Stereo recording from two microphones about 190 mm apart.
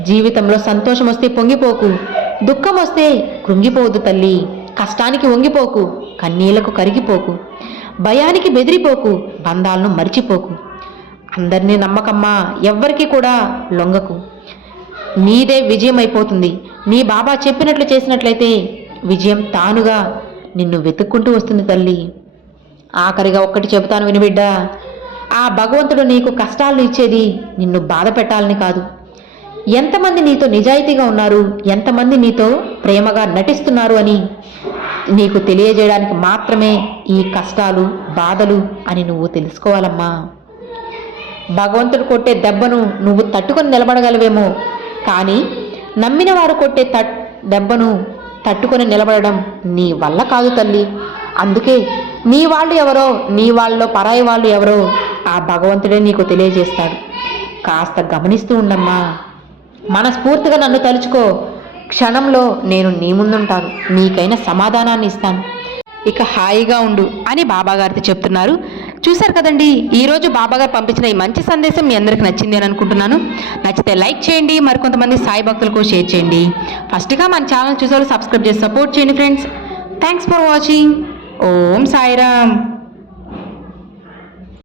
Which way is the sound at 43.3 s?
25° right (ahead or behind).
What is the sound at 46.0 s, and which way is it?
A woman's voice, 35° right (ahead or behind).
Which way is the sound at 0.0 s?
45° right (ahead or behind).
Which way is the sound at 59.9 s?
35° right (ahead or behind).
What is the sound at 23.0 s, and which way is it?
A woman's voice, 25° right (ahead or behind).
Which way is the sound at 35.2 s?
45° right (ahead or behind).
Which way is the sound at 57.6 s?
40° right (ahead or behind).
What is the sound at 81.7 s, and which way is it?
A woman's voice, 85° right.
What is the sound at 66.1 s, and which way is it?
A woman's voice, 45° right (ahead or behind).